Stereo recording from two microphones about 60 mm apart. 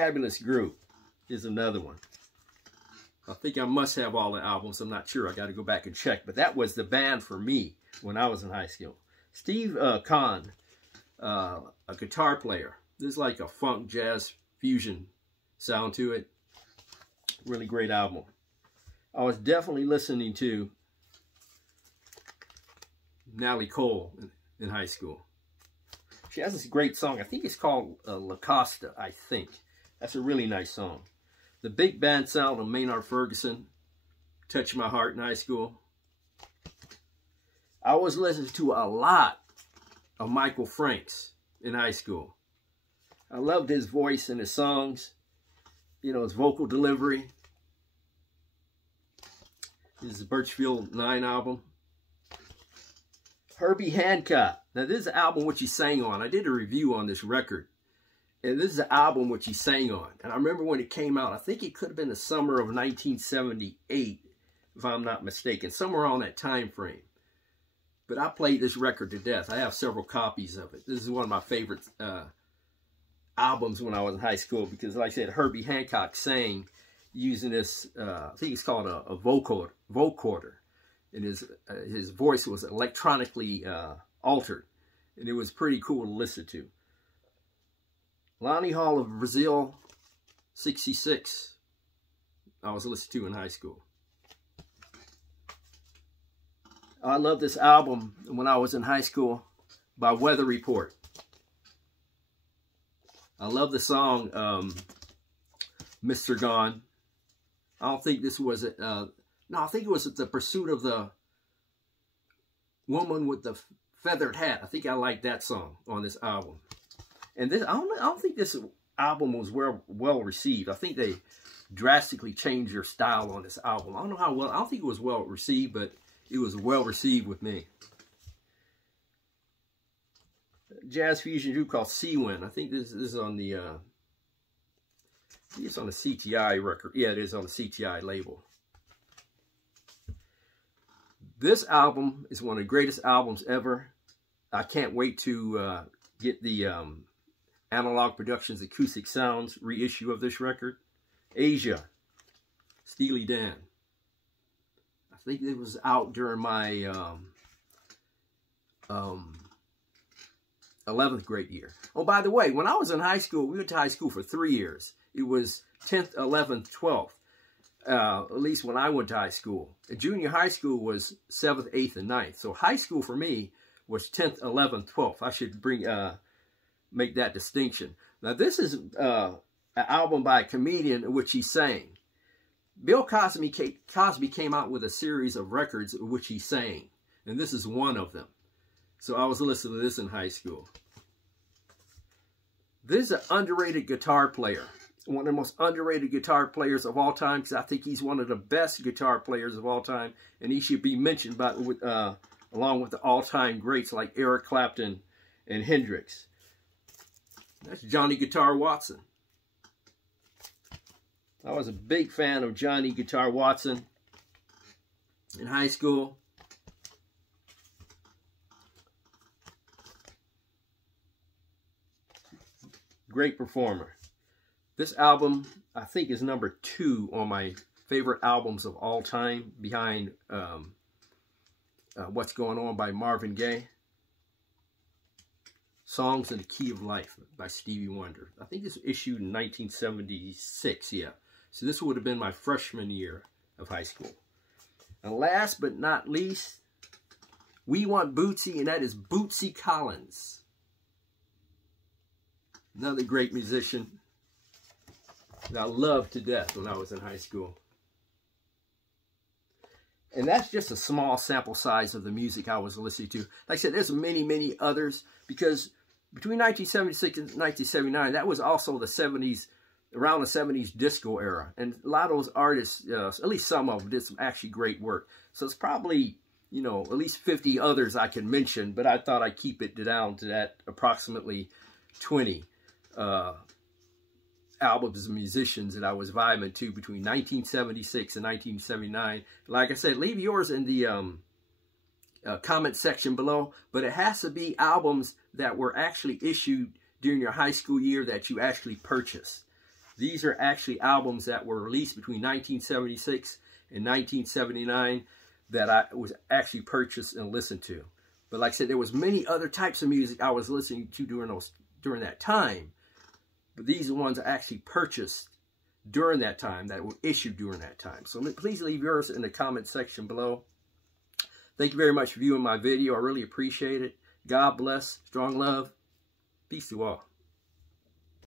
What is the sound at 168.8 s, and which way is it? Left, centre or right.
Speech, right.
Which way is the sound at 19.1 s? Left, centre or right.
Left.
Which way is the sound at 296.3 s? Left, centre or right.
Right.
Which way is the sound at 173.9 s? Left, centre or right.
Right.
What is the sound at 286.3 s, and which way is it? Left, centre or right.
Speech, right.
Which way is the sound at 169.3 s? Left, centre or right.
Left.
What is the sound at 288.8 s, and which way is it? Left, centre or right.
Speech, left.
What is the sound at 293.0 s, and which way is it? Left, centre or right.
Speech, right.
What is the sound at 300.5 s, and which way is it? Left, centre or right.
Speech, right.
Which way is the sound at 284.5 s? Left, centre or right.
Right.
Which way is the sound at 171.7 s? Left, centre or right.
Right.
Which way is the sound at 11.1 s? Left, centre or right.
Right.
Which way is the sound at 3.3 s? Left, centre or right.
Right.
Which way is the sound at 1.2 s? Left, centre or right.
Centre.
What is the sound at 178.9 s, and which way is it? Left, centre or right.
Speech, left.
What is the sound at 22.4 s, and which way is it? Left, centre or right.
Crumpling, left.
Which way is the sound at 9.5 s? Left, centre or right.
Centre.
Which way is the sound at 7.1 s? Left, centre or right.
Right.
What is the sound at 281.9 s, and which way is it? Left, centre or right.
Speech, right.